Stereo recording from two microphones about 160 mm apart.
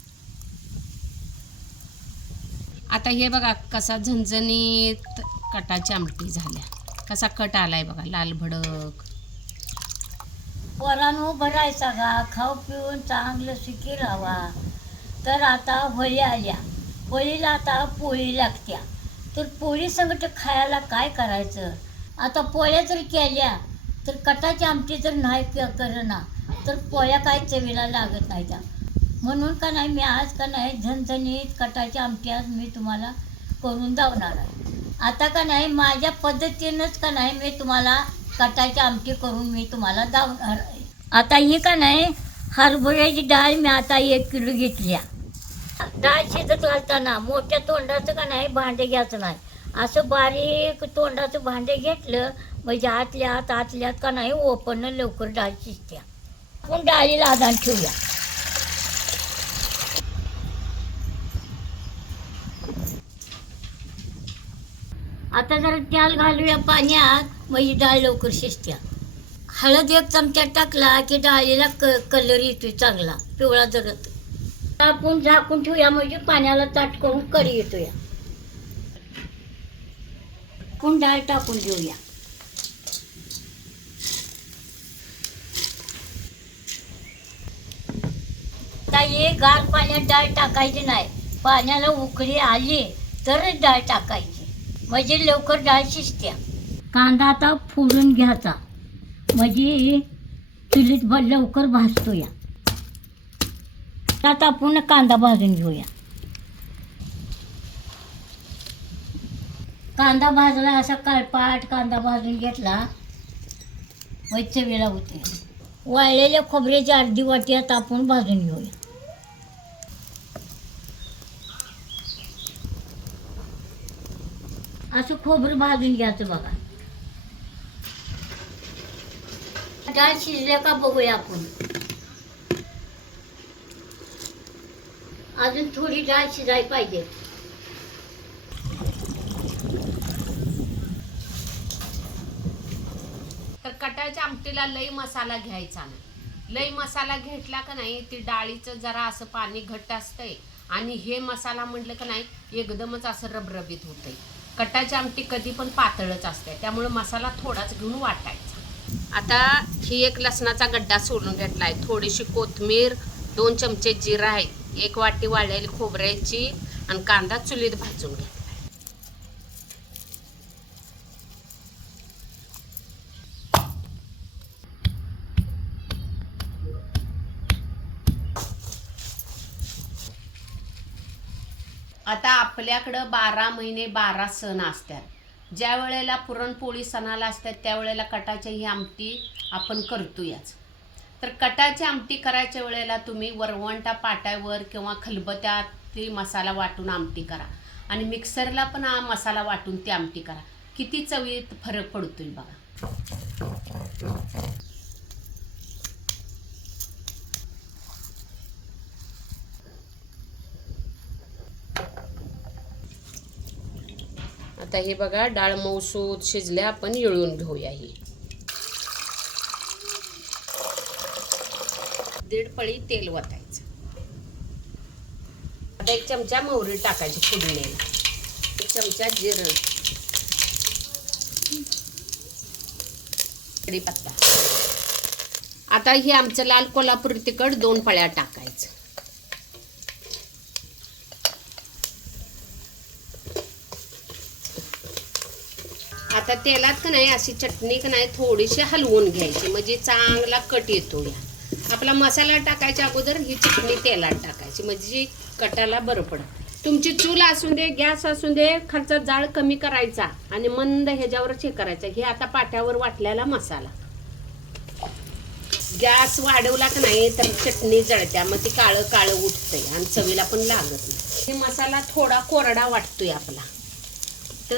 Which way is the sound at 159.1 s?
Centre (ahead or behind).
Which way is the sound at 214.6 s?
25° left (ahead or behind).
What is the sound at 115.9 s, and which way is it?
A woman's voice, 35° right (ahead or behind).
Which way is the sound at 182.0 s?
10° left (ahead or behind).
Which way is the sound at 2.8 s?
35° left (ahead or behind).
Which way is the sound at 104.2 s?
20° right (ahead or behind).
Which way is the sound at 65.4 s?
90° right.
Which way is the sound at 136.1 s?
50° right (ahead or behind).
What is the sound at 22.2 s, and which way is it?
A woman's voice, centre (ahead or behind).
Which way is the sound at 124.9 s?
55° right (ahead or behind).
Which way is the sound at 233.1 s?
5° right (ahead or behind).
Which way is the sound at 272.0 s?
55° right (ahead or behind).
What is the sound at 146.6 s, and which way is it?
A woman's voice, 5° left (ahead or behind).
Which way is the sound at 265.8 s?
50° right (ahead or behind).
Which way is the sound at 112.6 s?
70° right (ahead or behind).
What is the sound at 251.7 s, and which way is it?
A woman's voice, 50° right (ahead or behind).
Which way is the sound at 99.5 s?
15° right (ahead or behind).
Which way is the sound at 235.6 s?
60° right (ahead or behind).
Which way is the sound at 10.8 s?
10° left (ahead or behind).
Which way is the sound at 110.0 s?
80° right.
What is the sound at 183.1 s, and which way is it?
A woman's voice, 10° left (ahead or behind).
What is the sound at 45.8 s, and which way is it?
A woman's voice, 5° right (ahead or behind).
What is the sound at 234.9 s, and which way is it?
Crushing, 10° right (ahead or behind).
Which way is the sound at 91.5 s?
Centre (ahead or behind).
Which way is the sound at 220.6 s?
25° left (ahead or behind).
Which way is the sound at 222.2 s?
55° right (ahead or behind).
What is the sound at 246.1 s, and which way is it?
Speech, 50° right (ahead or behind).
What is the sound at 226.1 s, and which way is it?
Speech, 35° right (ahead or behind).